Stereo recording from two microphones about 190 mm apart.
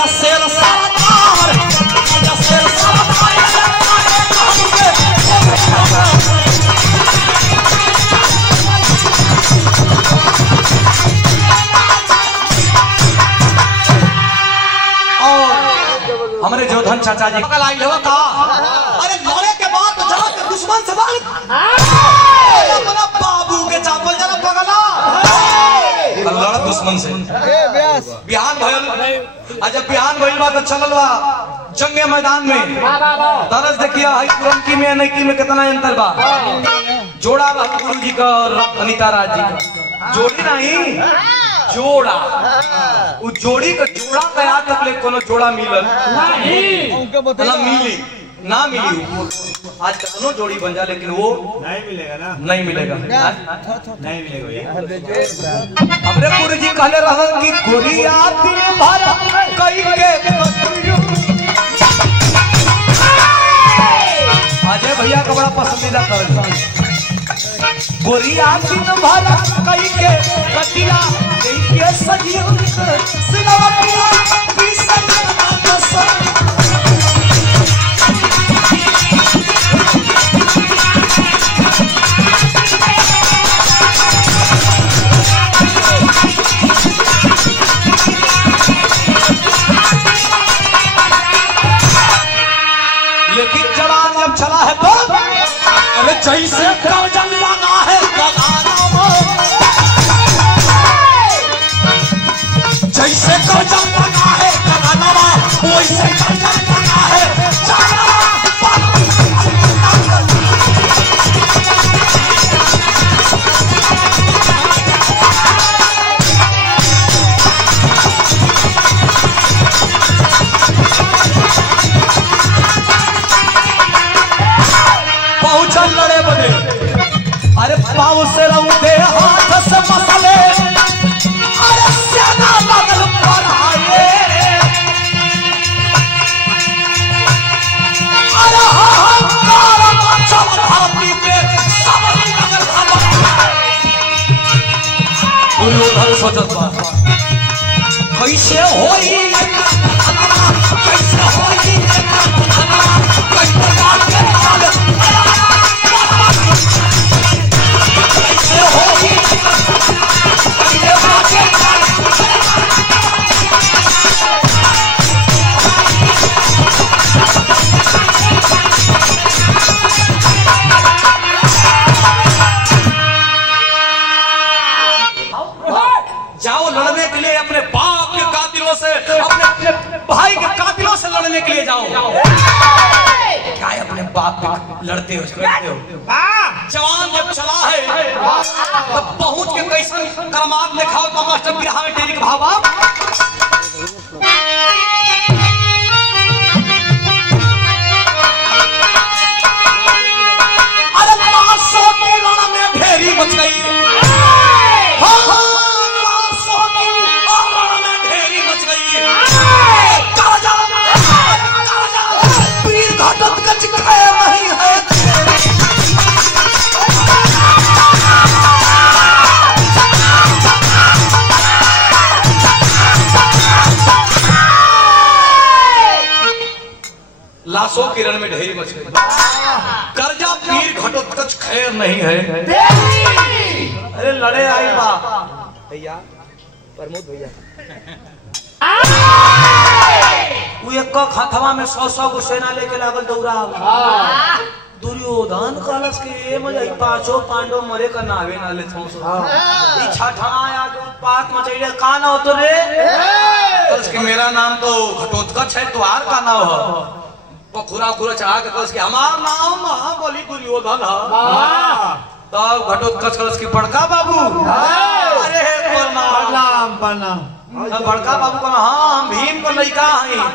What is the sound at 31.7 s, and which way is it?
A man's voice, 15° left (ahead or behind).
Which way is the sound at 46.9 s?
65° left (ahead or behind).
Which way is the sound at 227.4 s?
10° left (ahead or behind).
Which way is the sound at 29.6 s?
20° left (ahead or behind).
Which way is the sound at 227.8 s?
10° left (ahead or behind).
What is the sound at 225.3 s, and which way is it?
Music, 10° left (ahead or behind).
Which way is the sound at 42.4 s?
70° right (ahead or behind).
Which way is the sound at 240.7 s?
10° left (ahead or behind).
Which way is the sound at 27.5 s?
60° left (ahead or behind).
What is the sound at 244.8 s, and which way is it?
Speech, 10° left (ahead or behind).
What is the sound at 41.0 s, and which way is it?
Music, 70° right (ahead or behind).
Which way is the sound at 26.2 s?
15° left (ahead or behind).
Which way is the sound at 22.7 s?
15° left (ahead or behind).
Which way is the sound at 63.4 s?
10° left (ahead or behind).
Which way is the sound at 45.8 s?
70° right (ahead or behind).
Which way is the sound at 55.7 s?
5° left (ahead or behind).